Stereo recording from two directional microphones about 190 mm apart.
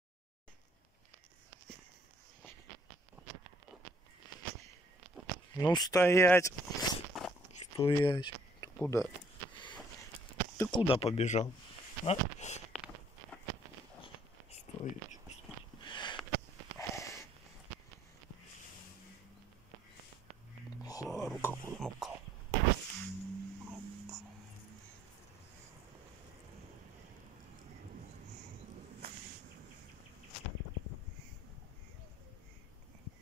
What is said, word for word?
Ну, стоять. Стоять. Ты куда? Ты куда побежал? А? Стоять. Хару какой, ну-ка.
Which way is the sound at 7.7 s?
25° left (ahead or behind).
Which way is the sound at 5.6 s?
20° left (ahead or behind).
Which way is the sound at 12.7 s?
Centre (ahead or behind).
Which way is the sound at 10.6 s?
25° left (ahead or behind).